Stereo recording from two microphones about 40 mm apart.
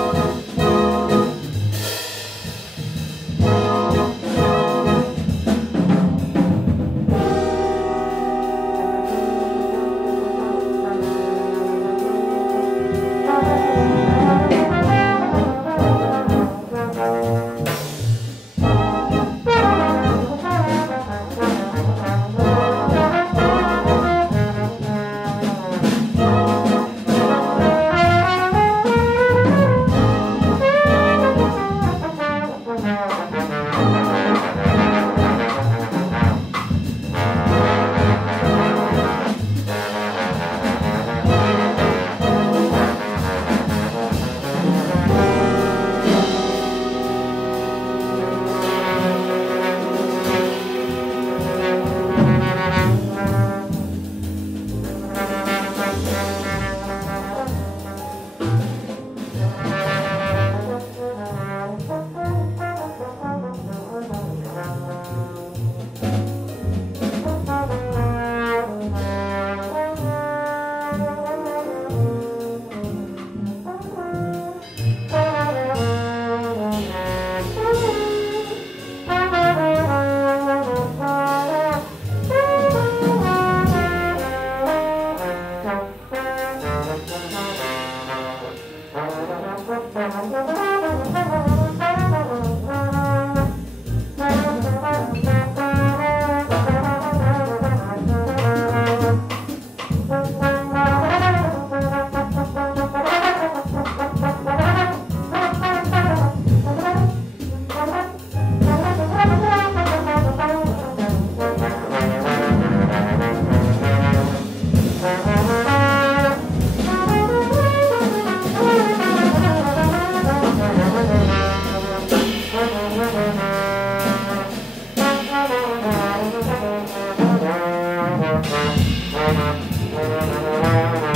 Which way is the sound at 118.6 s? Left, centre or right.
Centre.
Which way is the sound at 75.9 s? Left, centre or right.
Centre.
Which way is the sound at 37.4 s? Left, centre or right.
Centre.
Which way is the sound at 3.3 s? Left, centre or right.
Centre.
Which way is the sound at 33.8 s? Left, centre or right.
Centre.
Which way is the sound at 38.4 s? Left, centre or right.
Centre.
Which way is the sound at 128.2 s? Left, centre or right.
Centre.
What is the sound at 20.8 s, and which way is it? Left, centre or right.
Trombone, centre.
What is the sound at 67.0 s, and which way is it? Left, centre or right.
Brass instrument, centre.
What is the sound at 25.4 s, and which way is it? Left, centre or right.
Music, centre.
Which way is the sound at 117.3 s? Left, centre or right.
Centre.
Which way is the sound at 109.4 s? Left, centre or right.
Centre.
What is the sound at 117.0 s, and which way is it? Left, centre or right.
Music, centre.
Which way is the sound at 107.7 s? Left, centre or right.
Centre.